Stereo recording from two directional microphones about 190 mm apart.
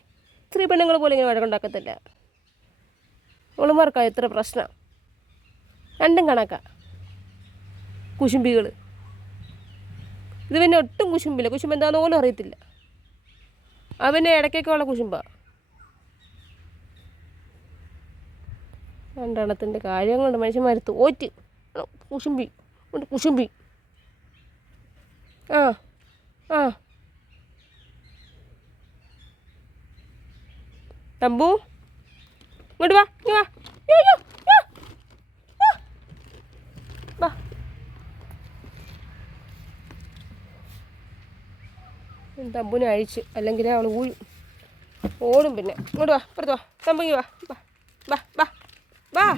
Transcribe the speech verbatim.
സ്ത്രീ പെണ്ണുങ്ങൾ പോലും ഇങ്ങനെ വഴക്കുണ്ടാക്കത്തില്ല. ഉളുമാർക്കാണ് ഇത്ര പ്രശ്നം. രണ്ടും കണക്കാണ് കുശുംബികൾ. ഇത് പിന്നെ ഒട്ടും കുശുമ്പില്ല. കുശുമ്പ് എന്താണെന്ന് പോലും അറിയത്തില്ല. അവന് ഇടയ്ക്കൊക്കെയുള്ള കുശുമ്പാണ്. രണ്ടെണ്ണത്തിൻ്റെ കാര്യങ്ങളുണ്ട്. മനുഷ്യന്മാർ തോറ്റ് കുശുമ്പി കുശുമ്പി ആ ആ തമ്പു ഇങ്ങോട്ട് വാ വാ വാ. തമ്പുനെ അഴിച്ച്, അല്ലെങ്കിൽ അവൾ ഊഴും ഓടും. പിന്നെ ഇങ്ങോട്ട് വാ, പുറത്ത് വാ, തമ്പുങ്ങി വാ വാ വാ വാ.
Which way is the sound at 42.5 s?
Centre (ahead or behind).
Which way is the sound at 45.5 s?
Centre (ahead or behind).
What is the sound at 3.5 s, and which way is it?
Speech, 15° right (ahead or behind).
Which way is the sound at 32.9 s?
5° right (ahead or behind).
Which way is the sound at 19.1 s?
5° right (ahead or behind).